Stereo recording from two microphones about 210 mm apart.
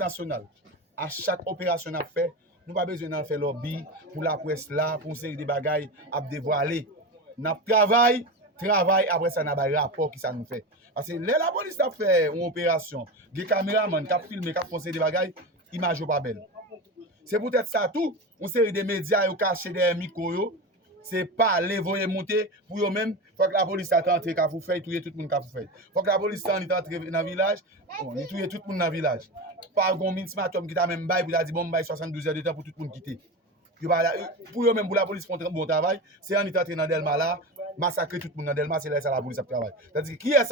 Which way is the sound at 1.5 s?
45° right (ahead or behind).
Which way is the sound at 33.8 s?
45° right (ahead or behind).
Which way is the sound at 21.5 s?
45° right (ahead or behind).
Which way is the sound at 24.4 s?
65° right (ahead or behind).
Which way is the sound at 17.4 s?
45° right (ahead or behind).